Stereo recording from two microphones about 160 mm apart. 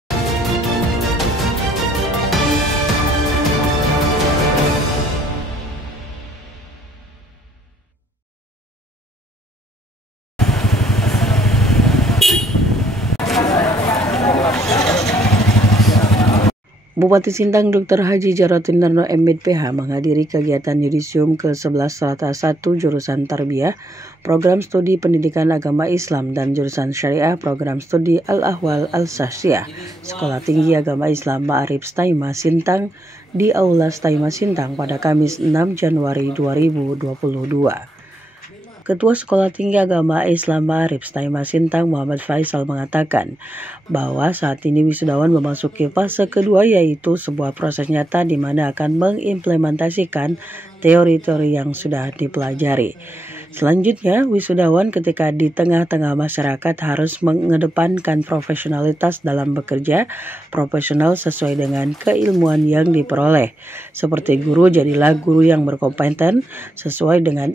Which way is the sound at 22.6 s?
20° right (ahead or behind).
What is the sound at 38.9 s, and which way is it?
Speech, 10° right (ahead or behind).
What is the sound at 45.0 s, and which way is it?
Speech, 10° right (ahead or behind).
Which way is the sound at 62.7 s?
10° right (ahead or behind).